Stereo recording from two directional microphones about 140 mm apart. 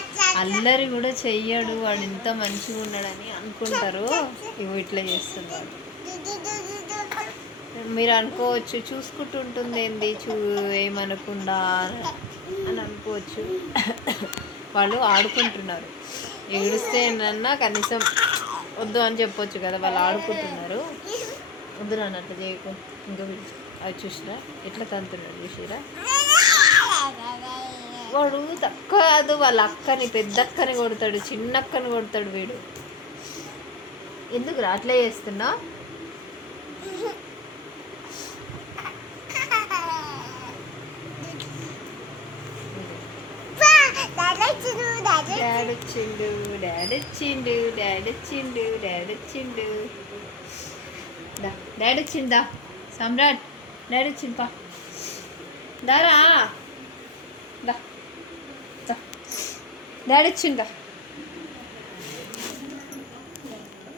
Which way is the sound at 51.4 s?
55° left (ahead or behind).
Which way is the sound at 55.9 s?
45° left (ahead or behind).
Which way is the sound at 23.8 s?
40° left (ahead or behind).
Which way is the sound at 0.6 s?
40° left (ahead or behind).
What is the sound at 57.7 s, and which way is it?
Speech, 45° left (ahead or behind).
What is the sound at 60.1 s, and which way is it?
A woman's voice, 25° left (ahead or behind).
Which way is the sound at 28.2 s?
35° left (ahead or behind).